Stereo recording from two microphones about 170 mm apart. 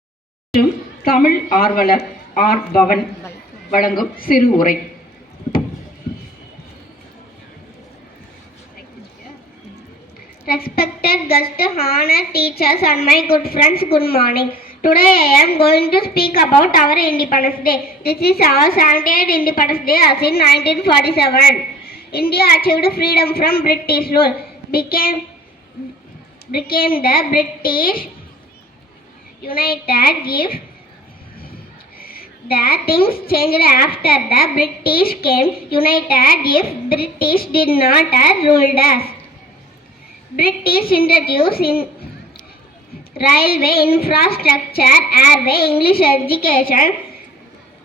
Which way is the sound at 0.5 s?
60° left (ahead or behind).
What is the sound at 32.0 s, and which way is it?
Speech, 60° left (ahead or behind).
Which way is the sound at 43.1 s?
65° left (ahead or behind).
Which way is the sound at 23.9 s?
65° left (ahead or behind).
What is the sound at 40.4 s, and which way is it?
Speech, 60° left (ahead or behind).